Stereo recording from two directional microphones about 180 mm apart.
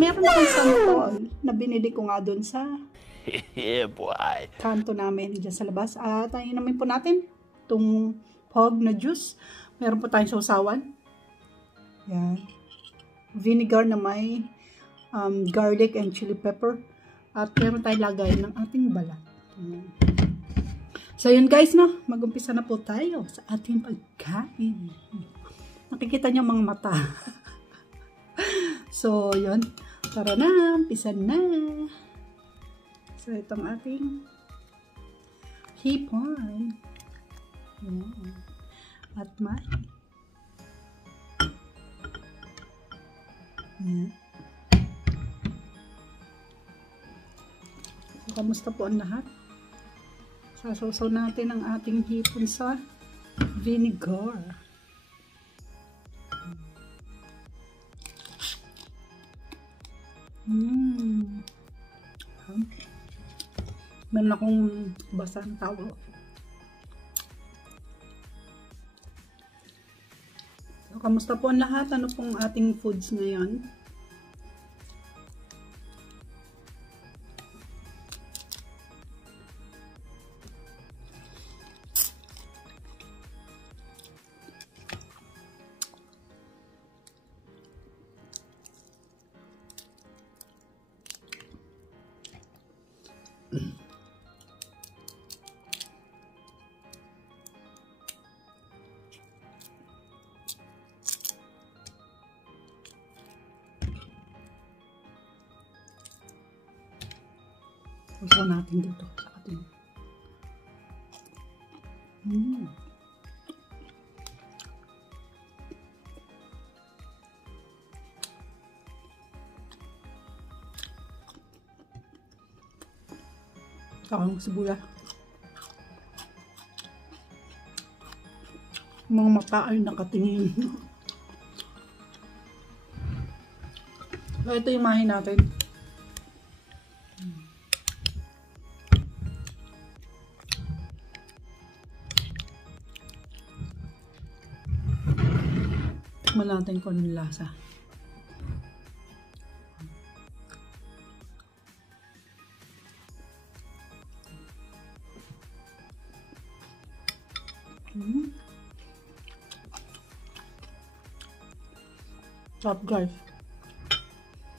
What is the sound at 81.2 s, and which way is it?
Music, 5° right (ahead or behind).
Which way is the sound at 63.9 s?
5° right (ahead or behind).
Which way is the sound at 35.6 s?
5° right (ahead or behind).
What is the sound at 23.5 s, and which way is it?
A woman's voice, 5° right (ahead or behind).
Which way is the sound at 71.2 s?
5° right (ahead or behind).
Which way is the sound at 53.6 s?
5° right (ahead or behind).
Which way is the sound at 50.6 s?
5° right (ahead or behind).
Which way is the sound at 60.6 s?
5° right (ahead or behind).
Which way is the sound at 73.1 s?
5° right (ahead or behind).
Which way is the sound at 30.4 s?
10° right (ahead or behind).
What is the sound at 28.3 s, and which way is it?
Music, 5° right (ahead or behind).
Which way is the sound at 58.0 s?
5° right (ahead or behind).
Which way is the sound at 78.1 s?
10° right (ahead or behind).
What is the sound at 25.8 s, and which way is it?
Speech, 10° right (ahead or behind).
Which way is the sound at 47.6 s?
5° right (ahead or behind).